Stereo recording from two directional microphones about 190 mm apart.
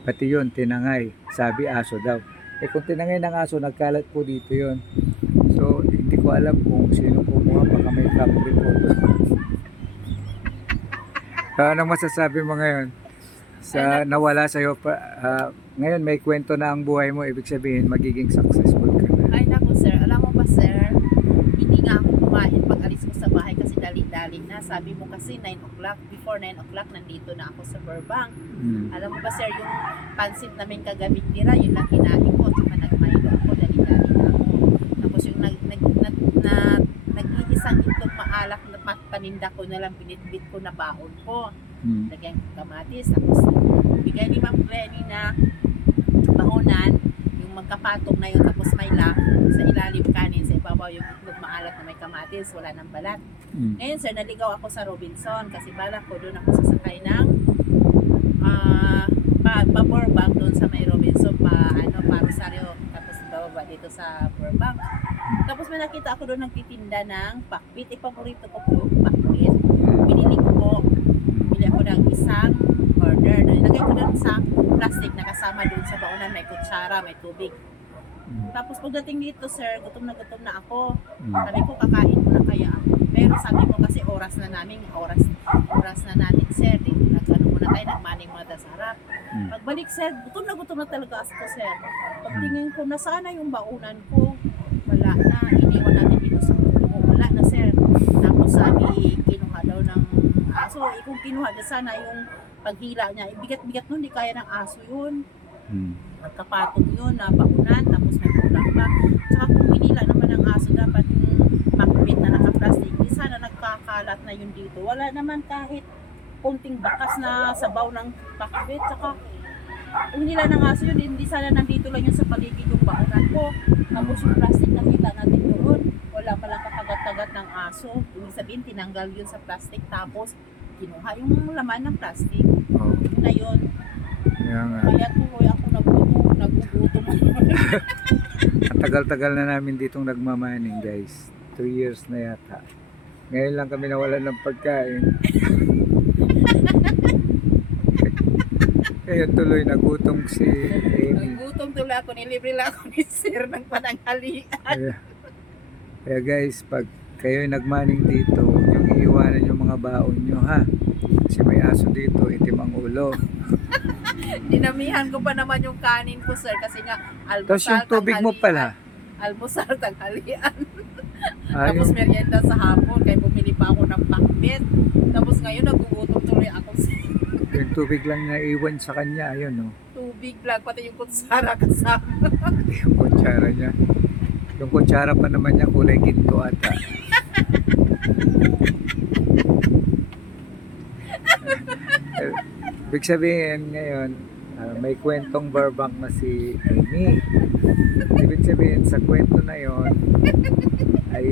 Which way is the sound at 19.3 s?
10° left (ahead or behind).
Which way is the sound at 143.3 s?
5° right (ahead or behind).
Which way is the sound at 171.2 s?
5° left (ahead or behind).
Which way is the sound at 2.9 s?
15° right (ahead or behind).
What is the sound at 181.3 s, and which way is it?
Speech, 10° left (ahead or behind).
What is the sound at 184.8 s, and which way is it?
Speech, centre (ahead or behind).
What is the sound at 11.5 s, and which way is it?
Speech, 5° right (ahead or behind).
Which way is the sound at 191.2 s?
5° left (ahead or behind).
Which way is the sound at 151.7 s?
5° left (ahead or behind).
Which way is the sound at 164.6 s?
5° left (ahead or behind).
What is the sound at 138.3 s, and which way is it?
A woman's voice, 5° left (ahead or behind).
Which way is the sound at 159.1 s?
Centre (ahead or behind).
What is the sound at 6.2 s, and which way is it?
Speech, 10° right (ahead or behind).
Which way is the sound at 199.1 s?
10° right (ahead or behind).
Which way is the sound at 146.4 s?
Centre (ahead or behind).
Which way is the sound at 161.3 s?
Centre (ahead or behind).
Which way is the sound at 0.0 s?
5° right (ahead or behind).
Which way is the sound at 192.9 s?
Centre (ahead or behind).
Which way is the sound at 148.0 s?
Centre (ahead or behind).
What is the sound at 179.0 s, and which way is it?
Speech, 10° left (ahead or behind).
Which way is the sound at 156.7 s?
Centre (ahead or behind).